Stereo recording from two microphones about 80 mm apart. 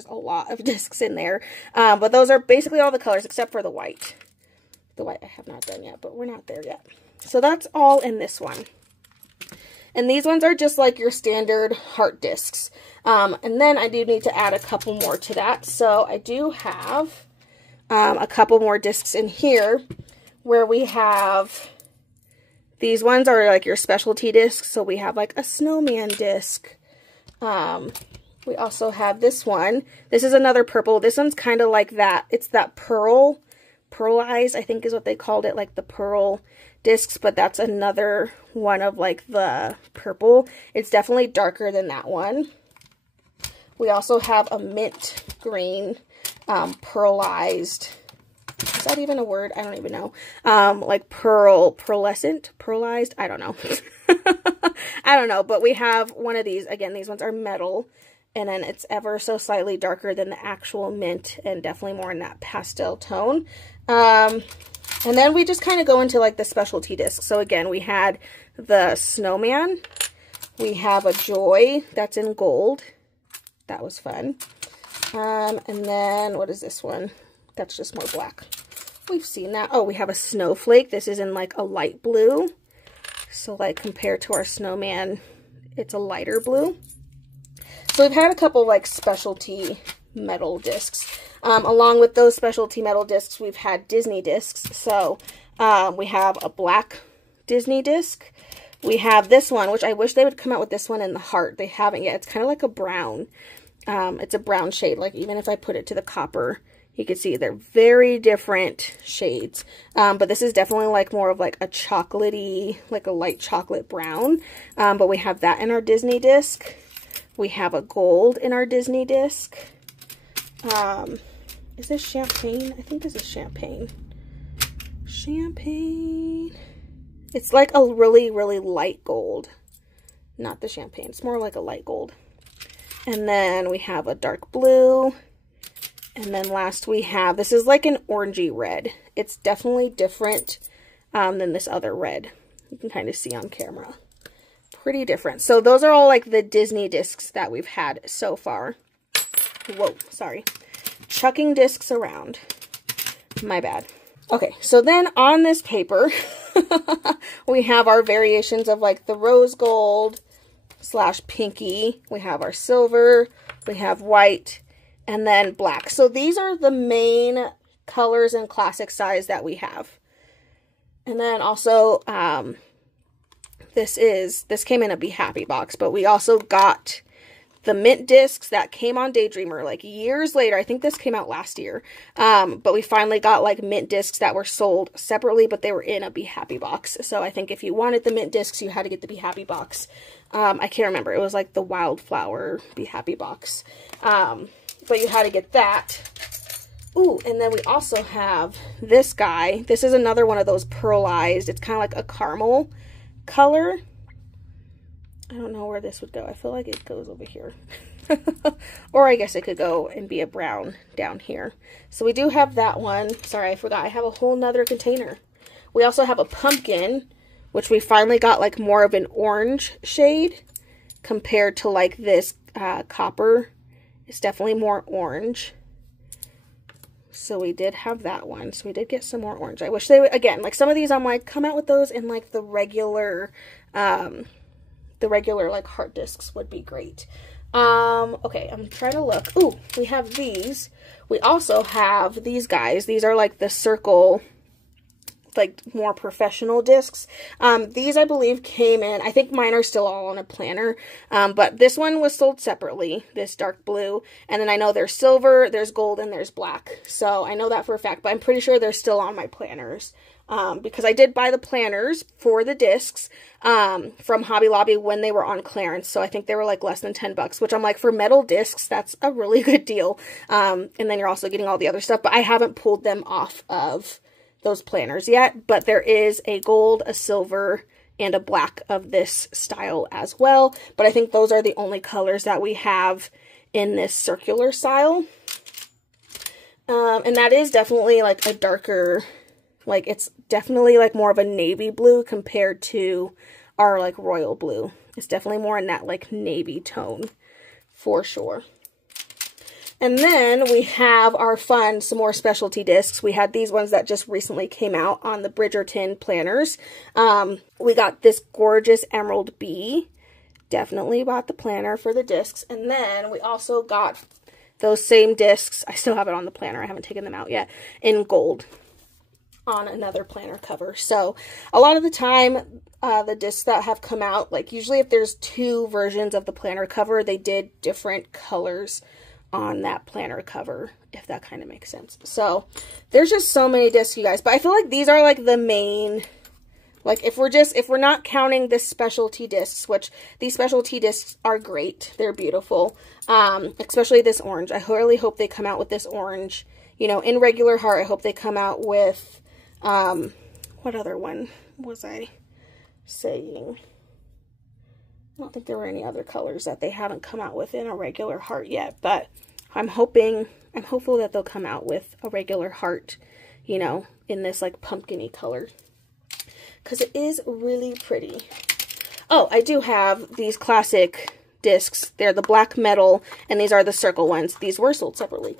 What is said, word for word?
a lot of discs in there. Um, but those are basically all the colors except for the white. The white I have not done yet, but we're not there yet. So that's all in this one. And these ones are just like your standard heart discs. Um, and then I do need to add a couple more to that. So I do have um, a couple more discs in here where we have, these ones are like your specialty discs. So we have like a snowman disc. Um, we also have this one. This is another purple. This one's kind of like that. It's that pearl, pearlized, I think is what they called it, like the pearl discs, but that's another one of like the purple. It's definitely darker than that one. We also have a mint green, um, pearlized, is that even a word? I don't even know. Um, like pearl, pearlescent, pearlized, I don't know. I don't know, but we have one of these. Again, these ones are metal, and then it's ever so slightly darker than the actual mint, and definitely more in that pastel tone. Um, and then we just kind of go into like the specialty discs. So again, we had the snowman. We have a joy that's in gold. That was fun. Um, and then what is this one? That's just more black. We've seen that. Oh, we have a snowflake. This is in like a light blue. So like compared to our snowman, it's a lighter blue. So we've had a couple like specialty metal discs. Um, along with those specialty metal discs, we've had Disney discs. So um, we have a black Disney disc. We have this one, which I wish they would come out with this one in the heart. They haven't yet. It's kind of like a brown. Um, it's a brown shade. Like even if I put it to the copper, you can see they're very different shades. Um, but this is definitely like more of like a chocolatey, like a light chocolate brown. Um, but we have that in our Disney disc. We have a gold in our Disney disc. Um, is this champagne? I think this is champagne. Champagne. It's like a really, really light gold. Not the champagne. It's more like a light gold. And then we have a dark blue. And then last we have, this is like an orangey red. It's definitely different um, than this other red. You can kind of see on camera. Pretty different. So those are all like the Disney discs that we've had so far. Whoa, sorry. Chucking discs around. My bad. Okay, so then on this paper, we have our variations of like the rose gold slash pinky. We have our silver. We have white. And then black. So these are the main colors and classic size that we have. And then also, um, this is, this came in a Be Happy box, but we also got the mint discs that came on Daydreamer like years later. I think this came out last year. Um, but we finally got like mint discs that were sold separately, but they were in a Be Happy box. So I think if you wanted the mint discs, you had to get the Be Happy box. Um, I can't remember. It was like the Wildflower Be Happy box. Um, But you had to get that. Ooh, and then we also have this guy. This is another one of those pearlized. It's kind of like a caramel color. I don't know where this would go. I feel like it goes over here. Or I guess it could go and be a brown down here. So we do have that one. Sorry, I forgot. I have a whole nother container. We also have a pumpkin, which we finally got like more of an orange shade compared to like this uh, copper. It's definitely more orange. So we did have that one. So we did get some more orange. I wish they would, again, like some of these I'm like, come out with those in like the regular, um, the regular like heart discs would be great. Um, okay, I'm trying to look. Ooh, we have these. We also have these guys. These are like the circle, like more professional discs. Um, these I believe came in, I think mine are still all on a planner, um, but this one was sold separately, this dark blue, and then I know there's silver, there's gold, and there's black, so I know that for a fact, but I'm pretty sure they're still on my planners, um, because I did buy the planners for the discs, um, from Hobby Lobby when they were on clearance, so I think they were like less than ten bucks, which I'm like, for metal discs, that's a really good deal, um, and then you're also getting all the other stuff, but I haven't pulled them off of those planners yet, but there is a gold, a silver, and a black of this style as well, but I think those are the only colors that we have in this circular style, um, and that is definitely like a darker, like it's definitely like more of a navy blue compared to our like royal blue. It's definitely more in that like navy tone for sure. And then we have our fun, some more specialty discs. We had these ones that just recently came out on the Bridgerton planners. Um, we got this gorgeous Emerald Bee. Definitely bought the planner for the discs. And then we also got those same discs. I still have it on the planner. I haven't taken them out yet. In gold on another planner cover. So a lot of the time, uh, the discs that have come out, like usually if there's two versions of the planner cover, they did different colors on that planner cover, if that kind of makes sense. So there's just so many discs, you guys, but I feel like these are like the main, like if we're just, if we're not counting the specialty discs, which these specialty discs are great, they're beautiful, um, especially this orange. I really hope they come out with this orange, you know, in regular heart. I hope they come out with, um, what other one was I saying? I don't think there were any other colors that they haven't come out with in a regular heart yet, but I'm hoping, I'm hopeful that they'll come out with a regular heart, you know, in this like pumpkin-y color, because it is really pretty. Oh, I do have these classic discs. They're the black metal, and these are the circle ones. These were sold separately.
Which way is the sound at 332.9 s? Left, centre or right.
Left.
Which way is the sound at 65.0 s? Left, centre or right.
Left.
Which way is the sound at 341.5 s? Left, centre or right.
Left.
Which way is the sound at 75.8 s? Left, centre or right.
Left.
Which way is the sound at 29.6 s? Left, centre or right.
Left.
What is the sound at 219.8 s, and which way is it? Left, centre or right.
Speech, left.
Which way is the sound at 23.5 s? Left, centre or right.
Centre.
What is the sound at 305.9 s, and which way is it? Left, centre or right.
Speech, left.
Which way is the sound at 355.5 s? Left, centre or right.
Left.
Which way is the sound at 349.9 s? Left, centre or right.
Left.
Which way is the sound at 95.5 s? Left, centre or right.
Centre.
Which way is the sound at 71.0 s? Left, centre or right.
Left.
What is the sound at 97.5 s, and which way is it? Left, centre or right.
Speech, centre.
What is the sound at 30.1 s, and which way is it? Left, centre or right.
Speech, centre.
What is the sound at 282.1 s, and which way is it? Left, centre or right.
A woman's voice, centre.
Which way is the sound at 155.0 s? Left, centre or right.
Left.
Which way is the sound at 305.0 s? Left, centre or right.
Left.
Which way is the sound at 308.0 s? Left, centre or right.
Centre.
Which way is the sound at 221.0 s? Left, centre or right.
Centre.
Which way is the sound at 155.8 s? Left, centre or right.
Left.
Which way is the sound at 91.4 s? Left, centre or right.
Left.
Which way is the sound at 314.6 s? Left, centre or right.
Centre.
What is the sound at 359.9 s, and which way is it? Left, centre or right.
Speech, centre.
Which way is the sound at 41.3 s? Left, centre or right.
Left.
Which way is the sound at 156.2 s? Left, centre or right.
Left.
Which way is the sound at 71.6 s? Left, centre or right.
Left.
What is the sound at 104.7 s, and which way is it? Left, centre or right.
Speech, left.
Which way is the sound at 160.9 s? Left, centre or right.
Left.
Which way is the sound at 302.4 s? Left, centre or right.
Left.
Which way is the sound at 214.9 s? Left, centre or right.
Left.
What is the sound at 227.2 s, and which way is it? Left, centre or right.
Speech, left.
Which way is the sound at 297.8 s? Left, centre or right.
Left.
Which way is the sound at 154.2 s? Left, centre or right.
Left.